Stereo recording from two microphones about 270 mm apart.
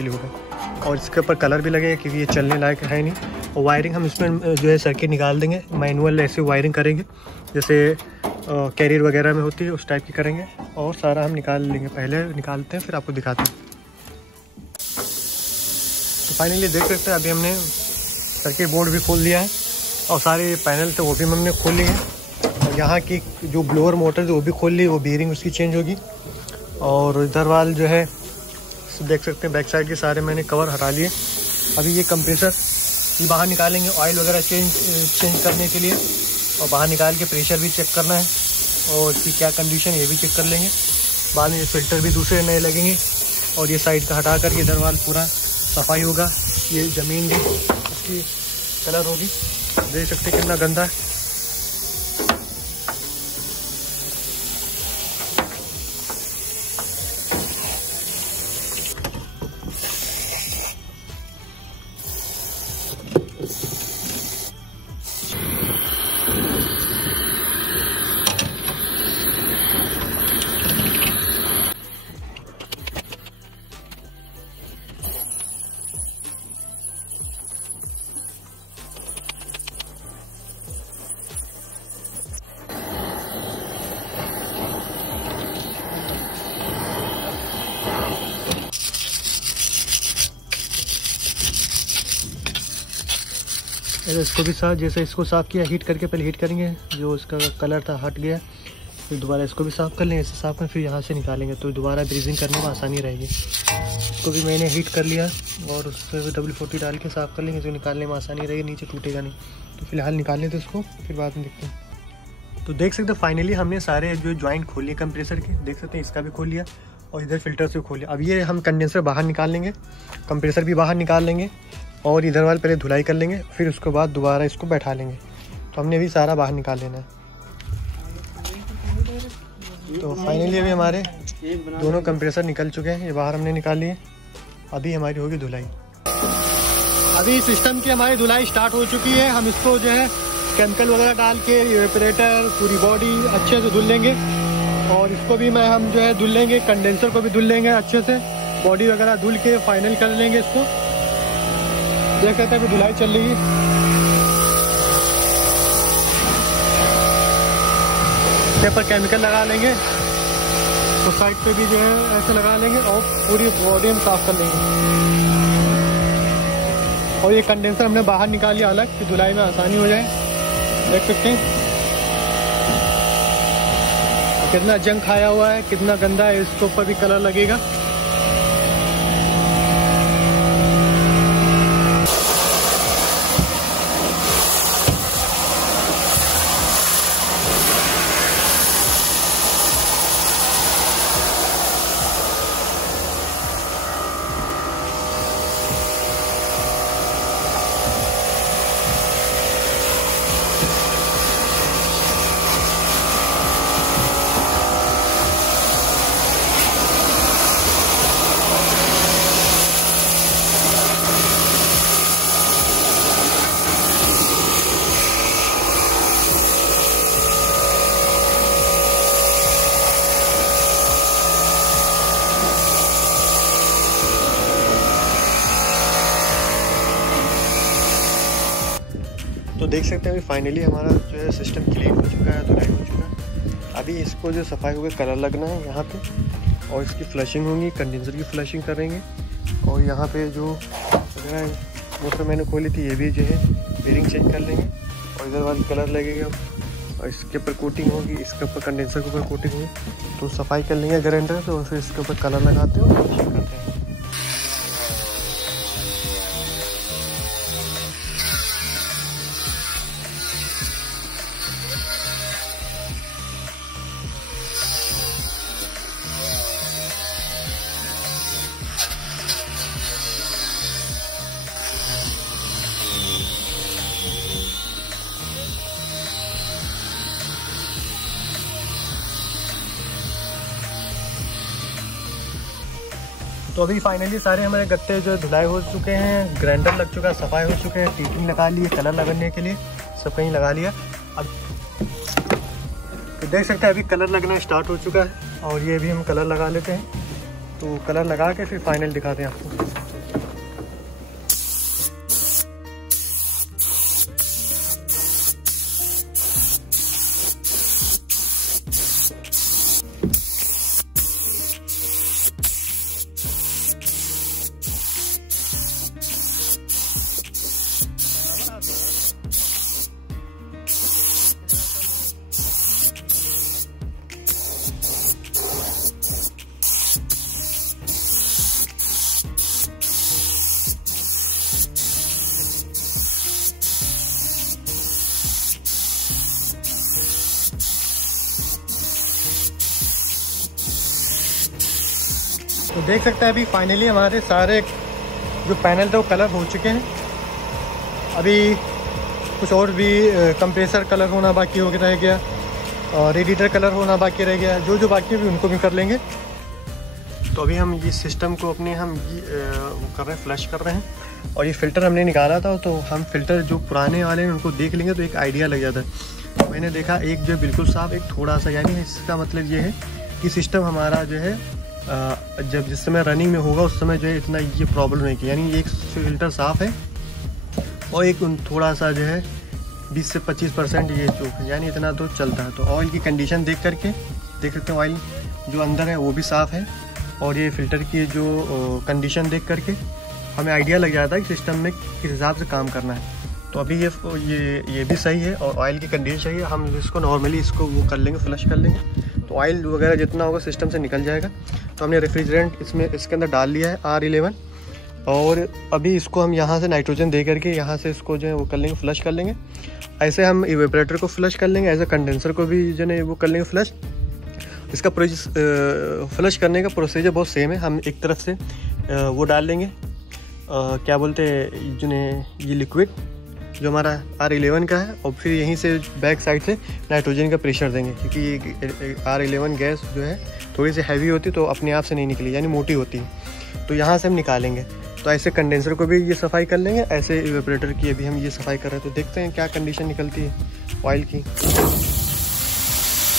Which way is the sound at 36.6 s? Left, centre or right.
Centre.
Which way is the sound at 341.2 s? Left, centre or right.
Centre.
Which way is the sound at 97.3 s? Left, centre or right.
Right.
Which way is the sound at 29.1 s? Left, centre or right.
Centre.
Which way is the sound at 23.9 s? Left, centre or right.
Centre.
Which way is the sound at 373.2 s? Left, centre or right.
Centre.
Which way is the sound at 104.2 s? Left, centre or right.
Right.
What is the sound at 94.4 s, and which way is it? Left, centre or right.
Speech, centre.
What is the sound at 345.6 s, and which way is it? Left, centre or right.
Speech, centre.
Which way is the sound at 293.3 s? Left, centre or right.
Centre.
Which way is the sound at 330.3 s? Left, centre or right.
Centre.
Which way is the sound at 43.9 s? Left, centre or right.
Centre.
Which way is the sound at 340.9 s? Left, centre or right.
Centre.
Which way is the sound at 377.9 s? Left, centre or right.
Centre.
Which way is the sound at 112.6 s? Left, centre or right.
Centre.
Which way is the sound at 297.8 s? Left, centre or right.
Centre.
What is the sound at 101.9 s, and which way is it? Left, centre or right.
Speech, centre.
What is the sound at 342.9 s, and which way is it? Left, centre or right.
Speech, centre.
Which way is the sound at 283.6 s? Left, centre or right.
Centre.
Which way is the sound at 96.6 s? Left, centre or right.
Right.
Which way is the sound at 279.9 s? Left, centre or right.
Centre.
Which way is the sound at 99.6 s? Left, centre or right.
Centre.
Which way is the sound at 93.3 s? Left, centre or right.
Centre.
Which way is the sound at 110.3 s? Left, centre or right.
Centre.